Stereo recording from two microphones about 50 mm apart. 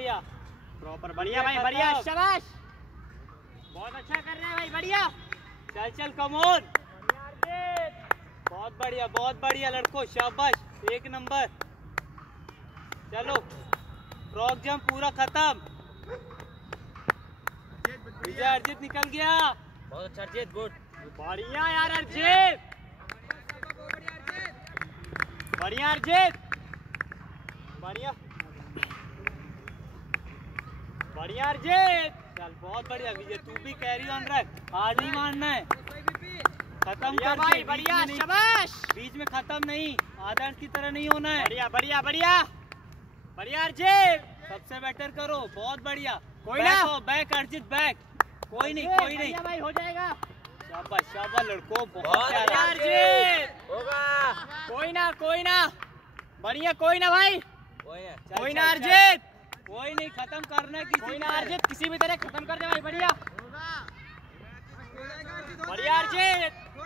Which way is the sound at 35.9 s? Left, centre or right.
Left.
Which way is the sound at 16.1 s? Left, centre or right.
Centre.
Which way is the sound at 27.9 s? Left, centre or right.
Centre.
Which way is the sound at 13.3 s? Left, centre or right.
Centre.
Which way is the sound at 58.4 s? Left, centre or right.
Centre.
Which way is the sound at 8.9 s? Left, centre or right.
Centre.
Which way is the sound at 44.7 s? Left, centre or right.
Centre.